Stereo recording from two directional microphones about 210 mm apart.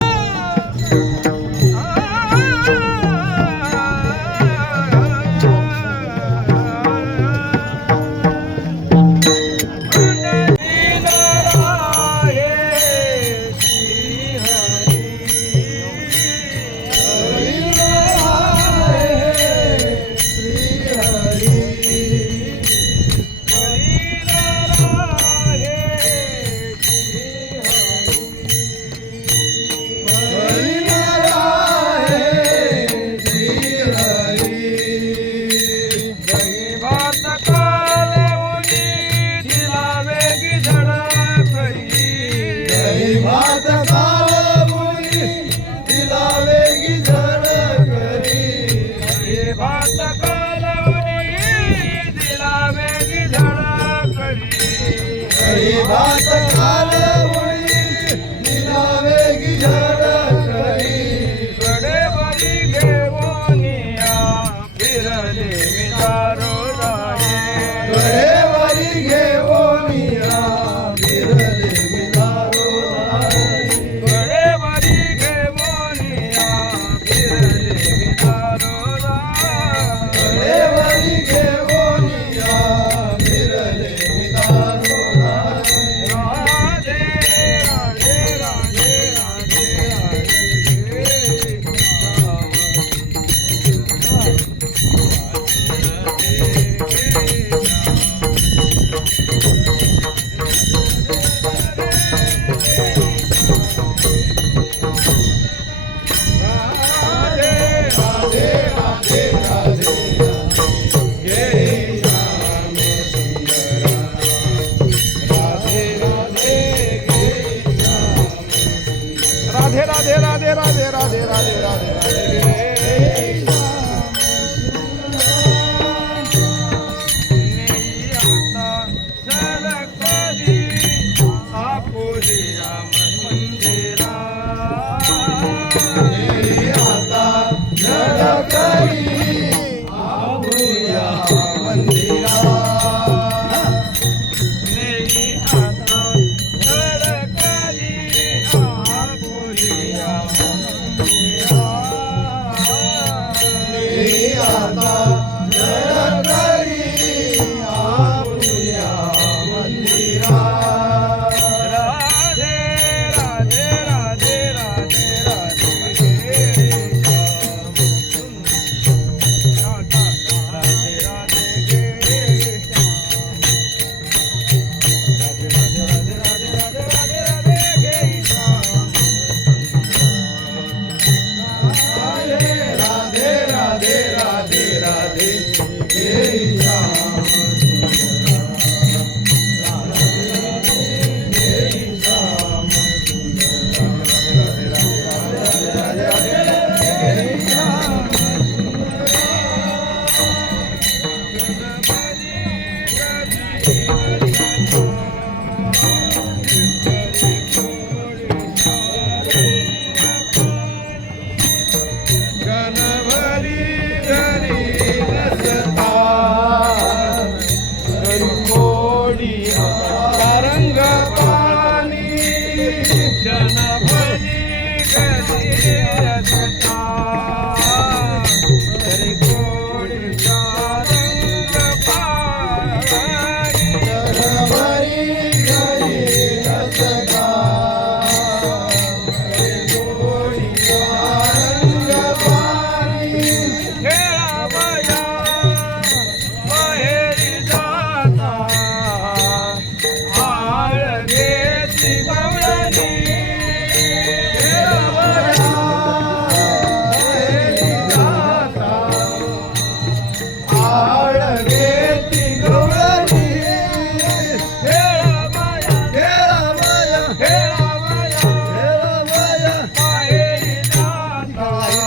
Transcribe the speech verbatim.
भात खालवणी दिलावेगी झडकरी कडेवरी घेवोनिया फिरले मी दारो राये कडेवरी घेवोनिया फिरले मी दारो राये कडेवरी घेवोनिया फिरले मी दारो राये कडेवरी घेवोनिया फिरले मी दारो राधे राधे राधे राधे राधे राधे राधे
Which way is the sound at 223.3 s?
10° left (ahead or behind).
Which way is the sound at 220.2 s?
40° left (ahead or behind).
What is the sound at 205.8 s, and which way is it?
Music, 40° right (ahead or behind).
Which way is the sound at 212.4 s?
55° right (ahead or behind).